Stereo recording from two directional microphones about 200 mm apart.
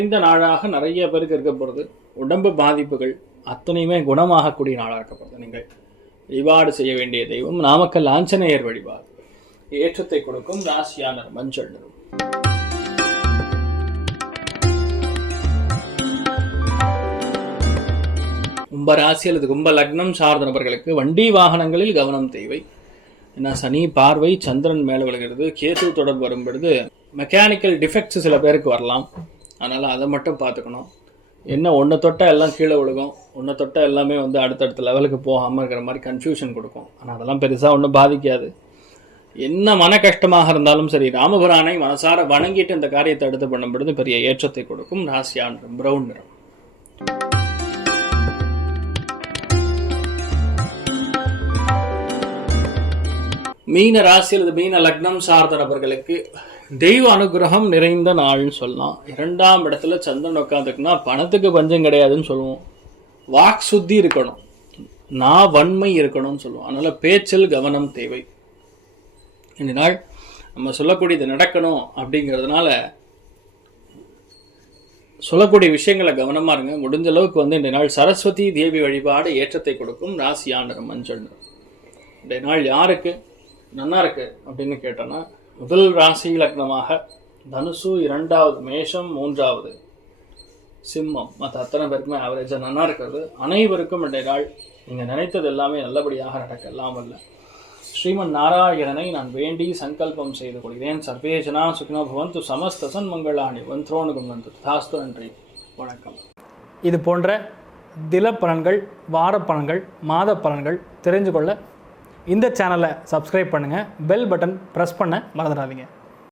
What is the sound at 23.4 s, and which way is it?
A man's voice, 40° right (ahead or behind).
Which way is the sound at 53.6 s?
45° right (ahead or behind).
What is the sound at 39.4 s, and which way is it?
A man's voice, 40° right (ahead or behind).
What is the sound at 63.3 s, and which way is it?
A man's voice, 45° right (ahead or behind).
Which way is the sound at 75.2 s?
30° right (ahead or behind).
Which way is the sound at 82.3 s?
45° right (ahead or behind).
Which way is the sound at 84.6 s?
35° right (ahead or behind).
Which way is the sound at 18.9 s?
40° right (ahead or behind).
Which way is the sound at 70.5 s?
40° right (ahead or behind).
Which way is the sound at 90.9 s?
35° right (ahead or behind).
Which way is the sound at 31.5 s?
30° right (ahead or behind).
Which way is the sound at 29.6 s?
45° right (ahead or behind).